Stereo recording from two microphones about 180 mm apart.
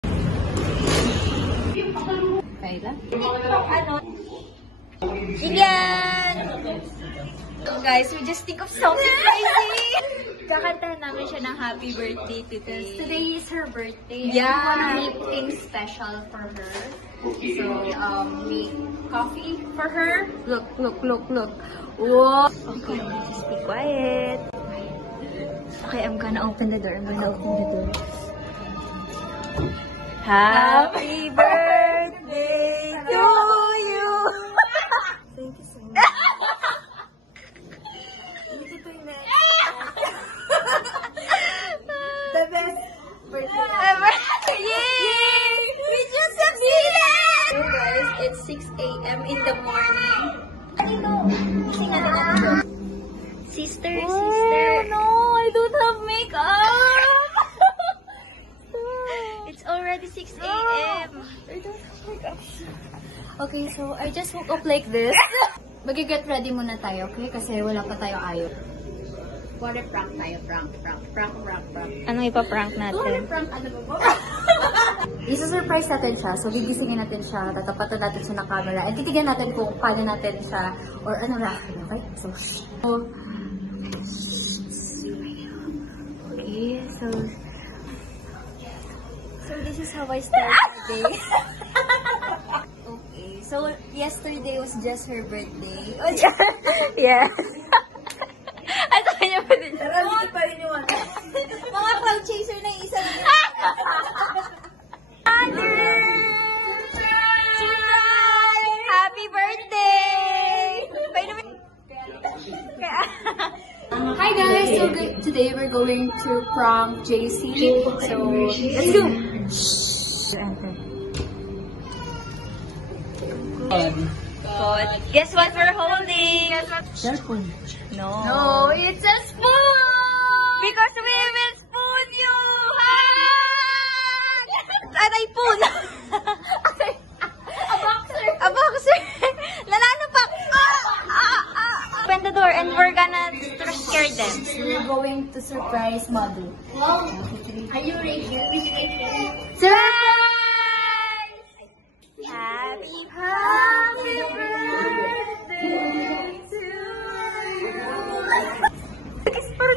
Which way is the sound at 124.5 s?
Centre (ahead or behind).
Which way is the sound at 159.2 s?
15° right (ahead or behind).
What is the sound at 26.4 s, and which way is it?
A woman's voice, 20° right (ahead or behind).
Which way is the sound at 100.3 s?
15° right (ahead or behind).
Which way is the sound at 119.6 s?
20° right (ahead or behind).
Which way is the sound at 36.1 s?
30° left (ahead or behind).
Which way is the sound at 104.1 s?
20° right (ahead or behind).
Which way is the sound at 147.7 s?
60° right (ahead or behind).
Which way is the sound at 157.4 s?
15° left (ahead or behind).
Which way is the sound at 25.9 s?
Centre (ahead or behind).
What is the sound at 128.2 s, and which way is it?
Speech, 20° left (ahead or behind).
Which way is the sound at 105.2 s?
10° right (ahead or behind).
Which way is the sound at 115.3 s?
Centre (ahead or behind).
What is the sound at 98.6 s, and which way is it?
Chuckle, centre (ahead or behind).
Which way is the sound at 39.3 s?
35° left (ahead or behind).